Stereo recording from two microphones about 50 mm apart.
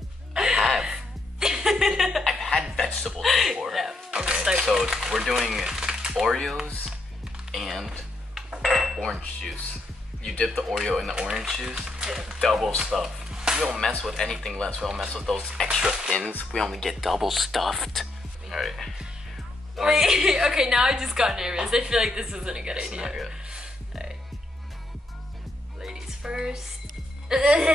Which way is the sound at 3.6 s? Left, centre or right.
Centre.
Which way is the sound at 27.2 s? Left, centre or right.
Centre.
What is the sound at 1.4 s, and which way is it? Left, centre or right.
Chuckle, centre.